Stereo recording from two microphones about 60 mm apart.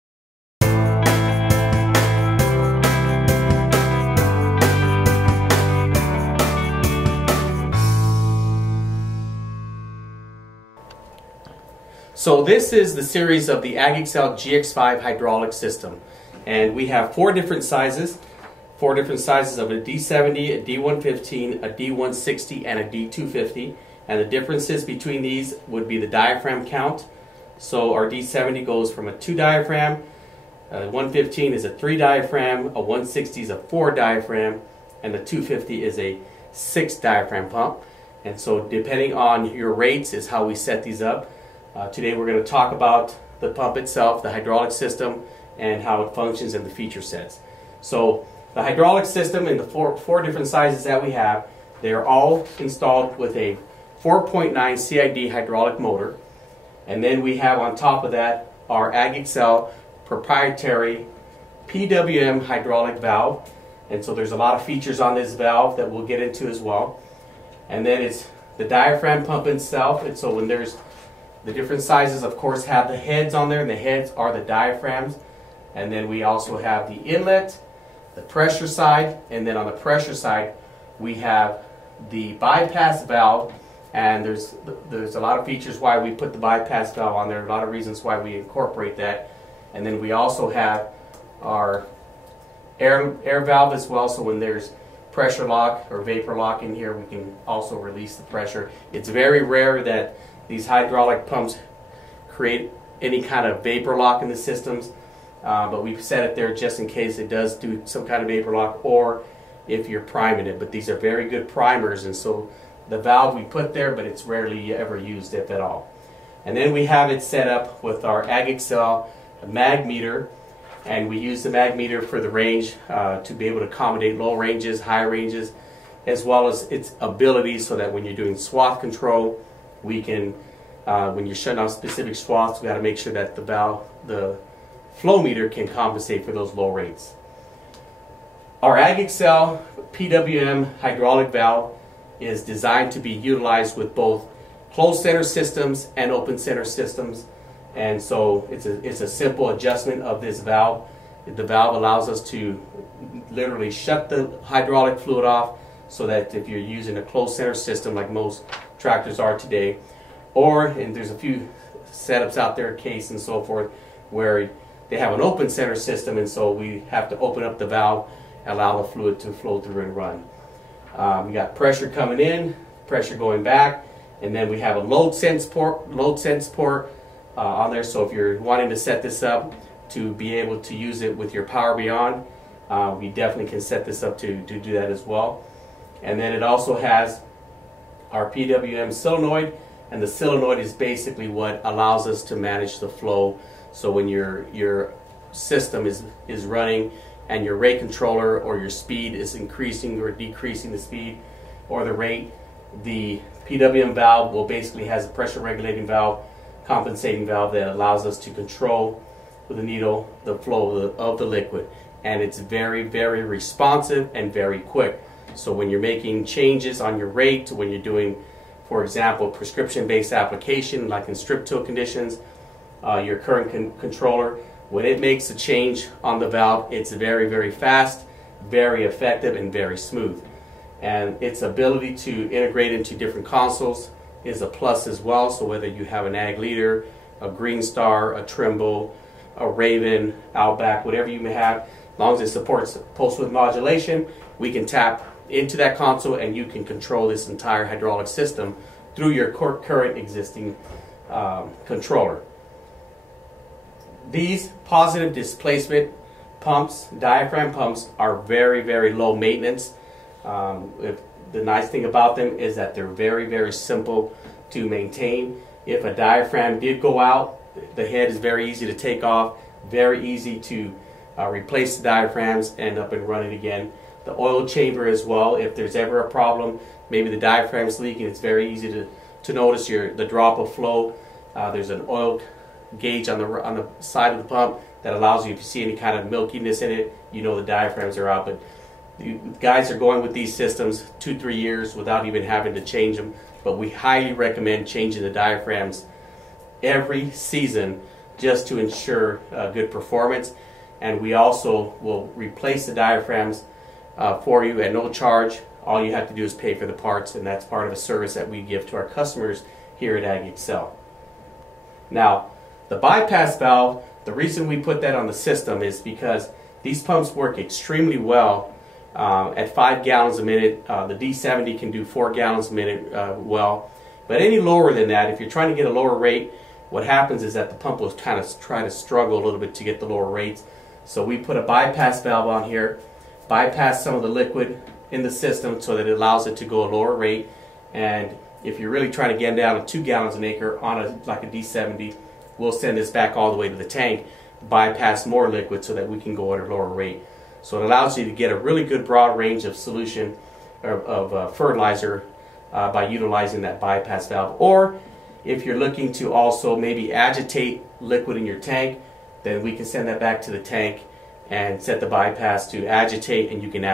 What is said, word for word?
So this is the series of the AgExcel G X five hydraulic system, and we have four different sizes, four different sizes of a D seventy, a D one fifteen, a D one sixty, and a D two fifty. And the differences between these would be the diaphragm count. So our D seventy goes from a two diaphragm, a one fifteen is a three diaphragm, a one sixty is a four diaphragm, and the two fifty is a six diaphragm pump. And so depending on your rates is how we set these up. Uh, today we're going to talk about the pump itself, the hydraulic system, and how it functions and the feature sets. So the hydraulic system in the four, four different sizes that we have, they are all installed with a four point nine C I D hydraulic motor. And then we have on top of that our AgExcel proprietary P W M hydraulic valve. And so there's a lot of features on this valve that we'll get into as well. And then it's the diaphragm pump itself. And so when there's the different sizes, of course, have the heads on there, and the heads are the diaphragms. And then we also have the inlet, the pressure side, and then on the pressure side we have the bypass valve. And there's there's a lot of features why we put the bypass valve on there, a lot of reasons why we incorporate that. And then we also have our air, air valve as well, so when there's pressure lock or vapor lock in here, we can also release the pressure. It's very rare that these hydraulic pumps create any kind of vapor lock in the systems, uh, but we've set it there just in case it does do some kind of vapor lock, or if you're priming it. But these are very good primers, and so the valve we put there, but it's rarely ever used, if at all. And then we have it set up with our AgExcel mag meter, and we use the mag meter for the range uh, to be able to accommodate low ranges, high ranges, as well as its ability so that when you're doing swath control, we can, uh, when you're shutting off specific swaths, we got to make sure that the valve, the flow meter can compensate for those low rates. Our AgExcel P W M hydraulic valve is designed to be utilized with both closed center systems and open center systems, and so it's a, it's a simple adjustment of this valve. The valve allows us to literally shut the hydraulic fluid off, so that if you're using a closed center system like most tractors are today, or, and there's a few setups out there, Case and so forth, where they have an open center system, and so we have to open up the valve, allow the fluid to flow through and run. Um, we got pressure coming in, pressure going back, and then we have a load sense port, load sense port uh, on there. So if you're wanting to set this up to be able to use it with your Power Beyond, uh, we definitely can set this up to, to do that as well. And then it also has our P W M solenoid, and the solenoid is basically what allows us to manage the flow. So when your your system is is running and your rate controller or your speed is increasing or decreasing the speed or the rate, the P W M valve will basically has a pressure regulating valve, compensating valve that allows us to control with the needle the flow of the, of the liquid, and it's very very responsive and very quick. So when you're making changes on your rate, when you're doing, for example, prescription based application like in strip till conditions, uh, your current con controller, when it makes a change on the valve, it's very very fast, very effective, and very smooth. And its ability to integrate into different consoles is a plus as well. So whether you have an Ag Leader, a Green Star, a Trimble, a Raven, Outback, whatever you may have, as long as it supports pulse width modulation, we can tap into that console and you can control this entire hydraulic system through your current existing um, controller. These positive displacement pumps, diaphragm pumps, are very very low maintenance. Um, if, the nice thing about them is that they're very very simple to maintain. If a diaphragm did go out, the head is very easy to take off, very easy to uh, replace the diaphragms and up and run it again. The oil chamber as well, if there's ever a problem, maybe the diaphragm's leaking, it's very easy to, to notice your the drop of flow. Uh, there's an oil gauge on the, on the side of the pump that allows you, if you see any kind of milkiness in it, you know the diaphragms are out. But you guys are going with these systems two, three years without even having to change them. But we highly recommend changing the diaphragms every season just to ensure uh, good performance. And we also will replace the diaphragms uh, for you at no charge. All you have to do is pay for the parts, and that's part of a service that we give to our customers here at AgExcel. Now, the bypass valve, the reason we put that on the system is because these pumps work extremely well uh, at five gallons a minute. Uh, the D seventy can do four gallons a minute uh, well, but any lower than that, if you're trying to get a lower rate, what happens is that the pump will kind of try to struggle a little bit to get the lower rates. So we put a bypass valve on here, bypass some of the liquid in the system so that it allows it to go a lower rate. And if you're really trying to get down to two gallons an acre on a like a D seventy, we'll send this back all the way to the tank, bypass more liquid so that we can go at a lower rate. So it allows you to get a really good broad range of solution of, of uh, fertilizer uh, by utilizing that bypass valve. Or if you're looking to also maybe agitate liquid in your tank, then we can send that back to the tank and set the bypass to agitate, and you can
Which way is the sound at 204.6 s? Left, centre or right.
Centre.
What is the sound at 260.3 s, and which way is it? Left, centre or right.
A man's voice, centre.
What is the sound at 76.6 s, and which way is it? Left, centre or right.
Speech, centre.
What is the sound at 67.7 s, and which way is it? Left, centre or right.
Speech, centre.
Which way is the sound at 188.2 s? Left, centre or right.
Centre.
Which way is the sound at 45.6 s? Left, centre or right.
Centre.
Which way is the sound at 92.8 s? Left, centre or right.
Centre.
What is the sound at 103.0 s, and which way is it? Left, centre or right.
Speech, centre.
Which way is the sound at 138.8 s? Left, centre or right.
Centre.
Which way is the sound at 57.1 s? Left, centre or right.
Centre.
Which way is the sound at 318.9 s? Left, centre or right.
Centre.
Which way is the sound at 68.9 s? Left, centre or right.
Centre.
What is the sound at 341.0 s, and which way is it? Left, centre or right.
Speech, centre.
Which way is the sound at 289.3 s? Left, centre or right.
Centre.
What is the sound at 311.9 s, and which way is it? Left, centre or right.
Speech, centre.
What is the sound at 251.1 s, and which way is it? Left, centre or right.
Speech, centre.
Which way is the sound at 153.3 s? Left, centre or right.
Centre.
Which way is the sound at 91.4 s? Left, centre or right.
Centre.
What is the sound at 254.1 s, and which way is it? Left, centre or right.
Speech, centre.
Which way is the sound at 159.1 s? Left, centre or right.
Centre.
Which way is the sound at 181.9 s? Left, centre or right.
Centre.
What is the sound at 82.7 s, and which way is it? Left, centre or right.
Speech, centre.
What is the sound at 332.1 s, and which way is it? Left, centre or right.
Speech, centre.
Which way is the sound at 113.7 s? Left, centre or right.
Centre.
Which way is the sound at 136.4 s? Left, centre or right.
Centre.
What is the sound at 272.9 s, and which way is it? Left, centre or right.
Speech, centre.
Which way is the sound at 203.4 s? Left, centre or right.
Centre.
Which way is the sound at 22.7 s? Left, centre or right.
Centre.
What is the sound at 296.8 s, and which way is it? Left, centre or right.
Speech, centre.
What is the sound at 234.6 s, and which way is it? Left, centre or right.
Speech, centre.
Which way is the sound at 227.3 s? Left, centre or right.
Centre.